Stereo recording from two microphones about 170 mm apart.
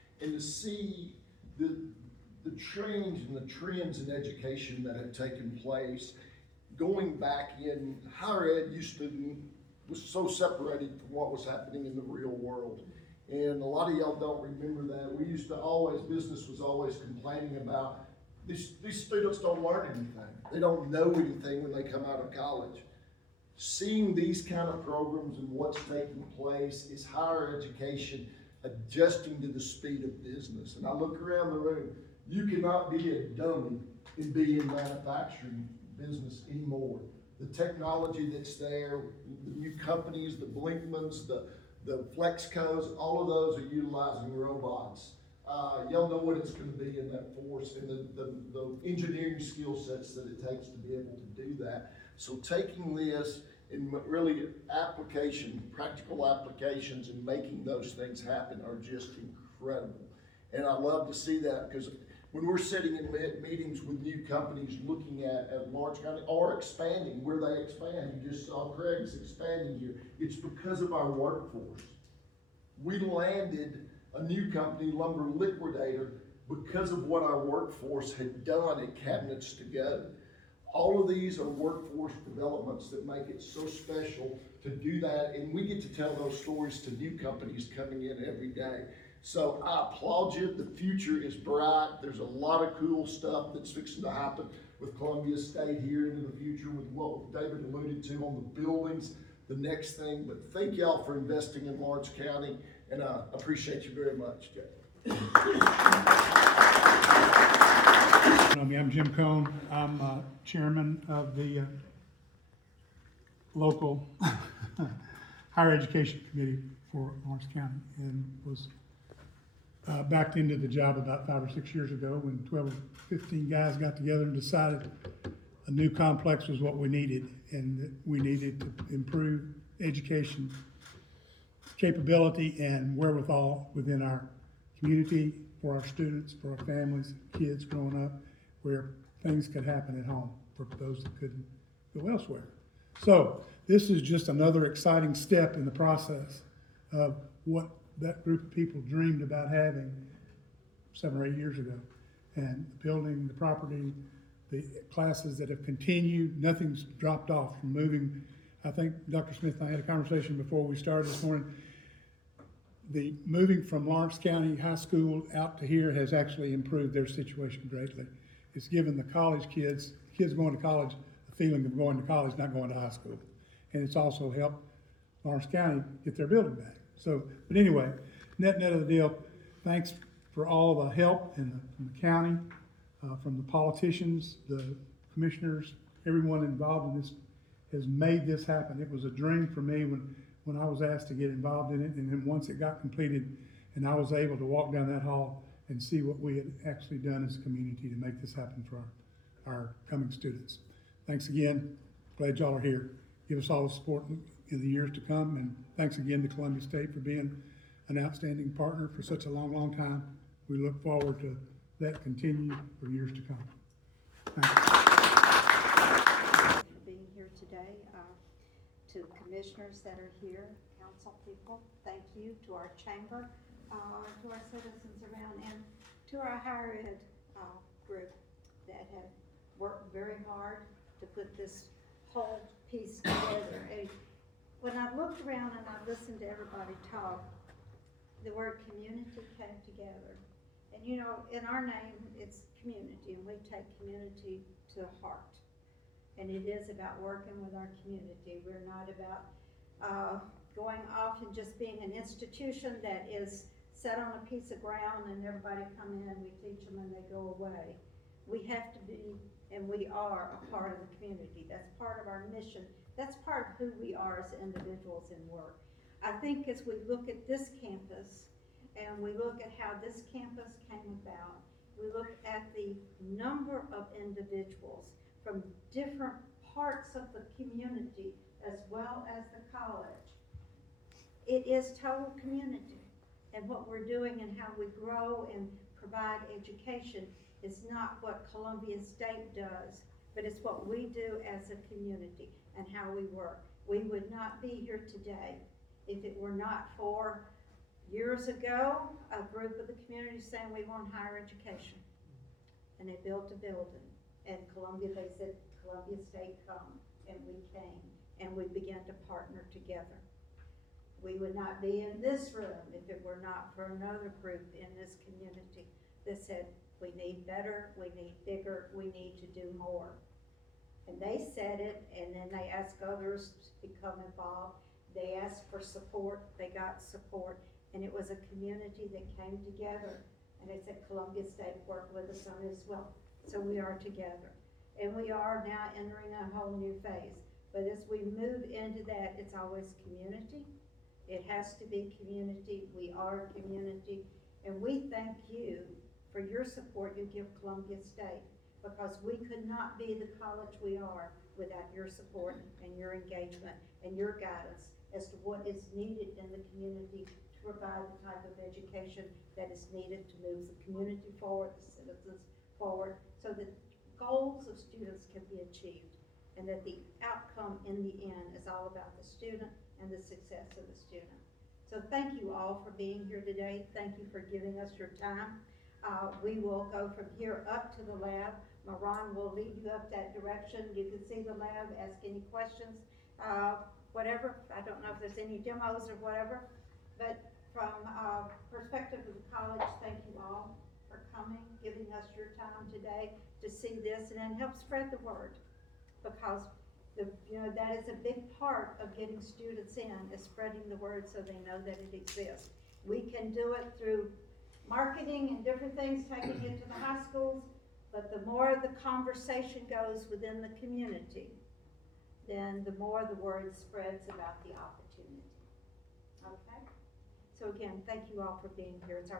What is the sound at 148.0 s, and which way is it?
Speech, 55° right (ahead or behind).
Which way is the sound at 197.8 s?
60° right (ahead or behind).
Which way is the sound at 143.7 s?
50° right (ahead or behind).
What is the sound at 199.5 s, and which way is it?
A man's voice, 55° right (ahead or behind).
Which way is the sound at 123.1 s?
60° right (ahead or behind).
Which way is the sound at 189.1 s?
50° right (ahead or behind).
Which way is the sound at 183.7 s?
45° right (ahead or behind).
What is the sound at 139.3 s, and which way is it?
A man's voice, 55° right (ahead or behind).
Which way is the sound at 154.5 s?
50° right (ahead or behind).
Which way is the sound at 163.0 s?
55° right (ahead or behind).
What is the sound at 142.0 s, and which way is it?
Speech, 50° right (ahead or behind).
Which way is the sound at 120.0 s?
45° right (ahead or behind).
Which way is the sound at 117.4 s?
35° right (ahead or behind).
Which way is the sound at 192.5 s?
55° right (ahead or behind).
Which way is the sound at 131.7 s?
50° right (ahead or behind).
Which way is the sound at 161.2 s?
55° right (ahead or behind).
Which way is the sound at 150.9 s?
55° right (ahead or behind).